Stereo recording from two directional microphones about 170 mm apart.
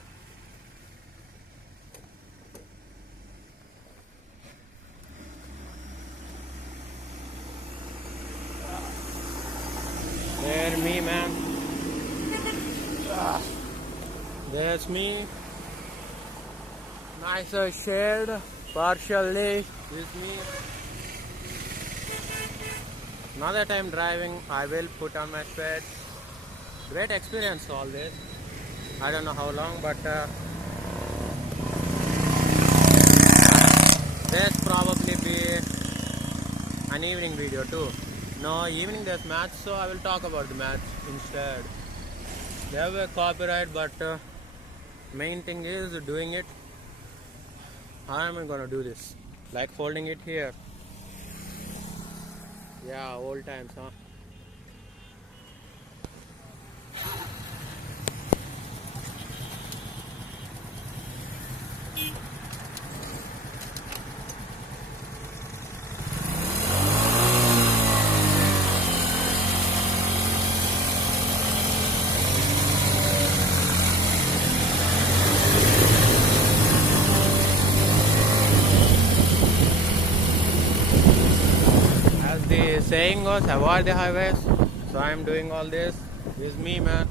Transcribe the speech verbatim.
There me, man. Ah, there's me. Nicer shade. Partially. This is me. Now that I'm driving, I will put on my sweats. Great experience always. I don't know how long, but uh, there's probably be an evening video too. No, evening there's match, so I will talk about the match instead. They have a copyright, but uh, main thing is doing it. How am I gonna do this? Like folding it here. Yeah, old times, huh? The saying goes, avoid the highways. So I'm doing all this. This is me, man.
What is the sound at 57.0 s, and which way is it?
Vehicle, 25° right (ahead or behind).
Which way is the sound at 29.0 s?
20° right (ahead or behind).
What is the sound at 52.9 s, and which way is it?
Speech, centre (ahead or behind).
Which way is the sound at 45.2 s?
20° right (ahead or behind).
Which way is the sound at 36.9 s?
25° right (ahead or behind).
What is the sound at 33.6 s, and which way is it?
Vehicle, 30° right (ahead or behind).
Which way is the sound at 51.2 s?
55° left (ahead or behind).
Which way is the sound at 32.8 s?
55° right (ahead or behind).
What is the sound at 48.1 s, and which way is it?
Speech, 25° right (ahead or behind).